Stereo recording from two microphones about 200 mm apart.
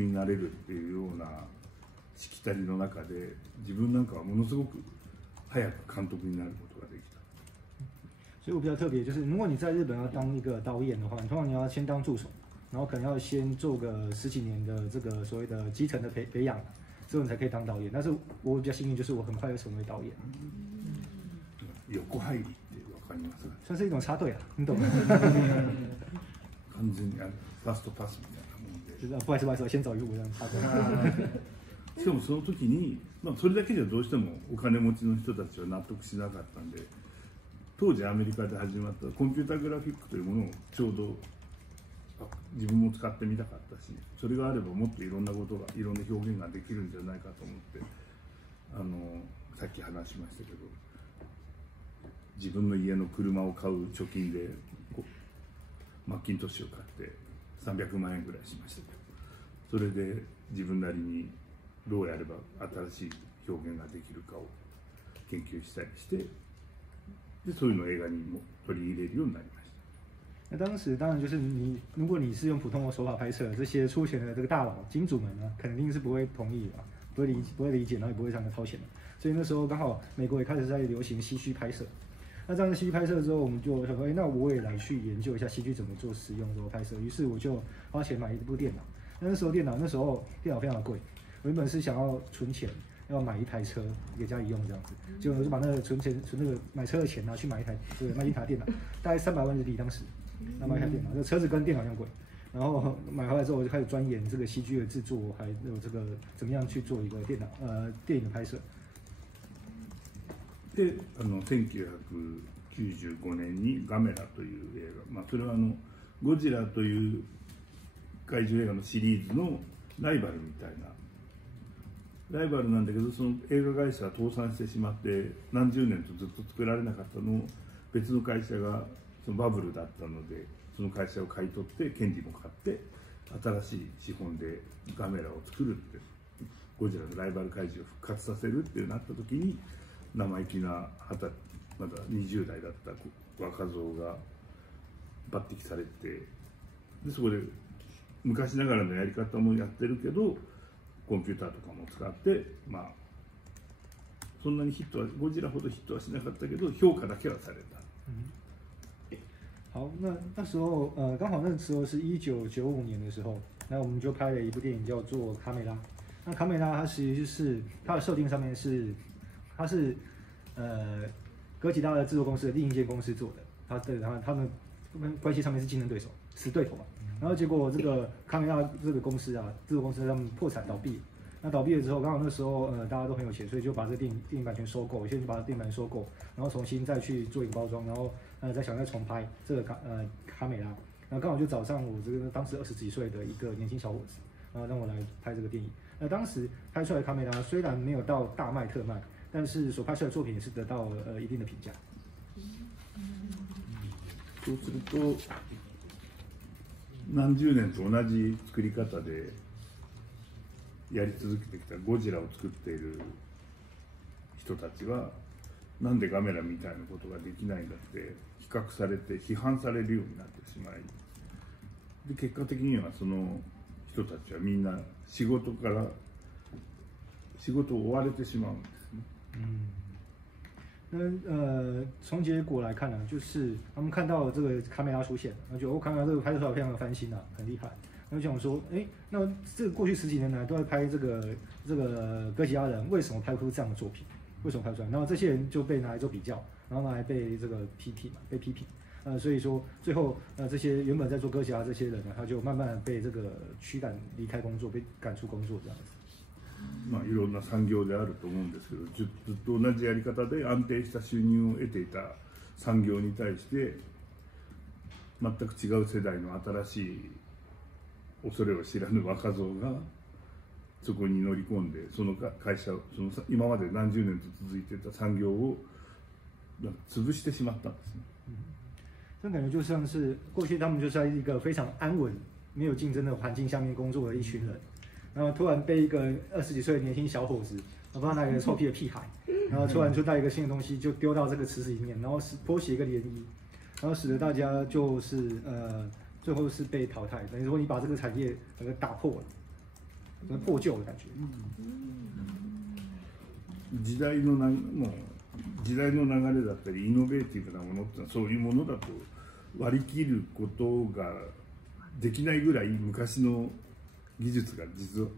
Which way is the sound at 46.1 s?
10° left (ahead or behind).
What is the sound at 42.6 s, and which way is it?
Speech, 15° left (ahead or behind).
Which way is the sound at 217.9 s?
15° left (ahead or behind).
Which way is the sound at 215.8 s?
15° left (ahead or behind).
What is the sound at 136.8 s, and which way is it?
Speech, 15° left (ahead or behind).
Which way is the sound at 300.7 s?
5° right (ahead or behind).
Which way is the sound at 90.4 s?
5° right (ahead or behind).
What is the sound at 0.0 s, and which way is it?
Speech, 15° left (ahead or behind).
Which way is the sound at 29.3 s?
5° right (ahead or behind).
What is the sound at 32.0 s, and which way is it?
Speech, 15° left (ahead or behind).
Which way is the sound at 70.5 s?
5° right (ahead or behind).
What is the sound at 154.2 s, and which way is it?
Speech, 15° left (ahead or behind).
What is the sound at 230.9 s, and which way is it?
Speech, 5° right (ahead or behind).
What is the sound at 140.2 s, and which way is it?
Speech, 15° left (ahead or behind).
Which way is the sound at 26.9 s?
15° left (ahead or behind).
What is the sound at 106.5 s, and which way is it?
A man's voice, 5° right (ahead or behind).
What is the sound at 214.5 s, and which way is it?
Speech, 15° left (ahead or behind).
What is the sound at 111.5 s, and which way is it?
Speech, 15° left (ahead or behind).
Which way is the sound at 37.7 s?
15° left (ahead or behind).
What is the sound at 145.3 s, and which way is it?
Speech, 15° left (ahead or behind).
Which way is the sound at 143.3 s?
15° left (ahead or behind).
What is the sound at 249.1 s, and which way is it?
Speech, 5° right (ahead or behind).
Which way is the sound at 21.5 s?
15° left (ahead or behind).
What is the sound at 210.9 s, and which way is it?
Speech, 15° left (ahead or behind).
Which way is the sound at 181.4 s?
5° right (ahead or behind).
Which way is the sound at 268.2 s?
15° left (ahead or behind).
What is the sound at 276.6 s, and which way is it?
Speech, 15° left (ahead or behind).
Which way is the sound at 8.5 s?
5° right (ahead or behind).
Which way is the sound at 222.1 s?
15° left (ahead or behind).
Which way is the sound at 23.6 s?
5° right (ahead or behind).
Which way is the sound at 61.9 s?
15° left (ahead or behind).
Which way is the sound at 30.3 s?
25° left (ahead or behind).